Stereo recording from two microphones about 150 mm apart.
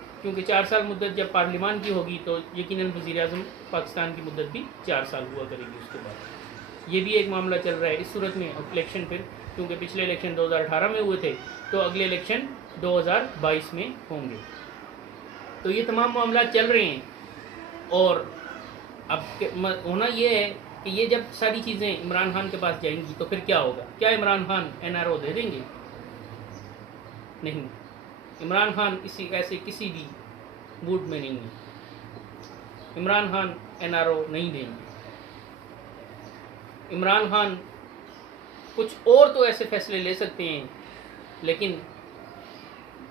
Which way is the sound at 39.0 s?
40° left (ahead or behind).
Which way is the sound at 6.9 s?
40° left (ahead or behind).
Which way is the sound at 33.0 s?
40° left (ahead or behind).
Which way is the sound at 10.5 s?
45° left (ahead or behind).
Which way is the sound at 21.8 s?
45° left (ahead or behind).